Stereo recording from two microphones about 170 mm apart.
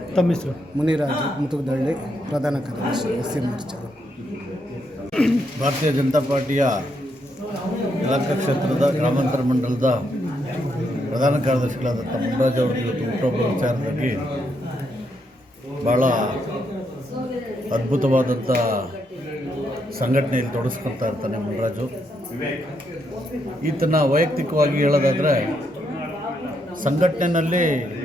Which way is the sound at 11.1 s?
50° right (ahead or behind).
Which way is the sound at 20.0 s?
55° right (ahead or behind).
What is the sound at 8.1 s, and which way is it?
A man's voice, 45° right (ahead or behind).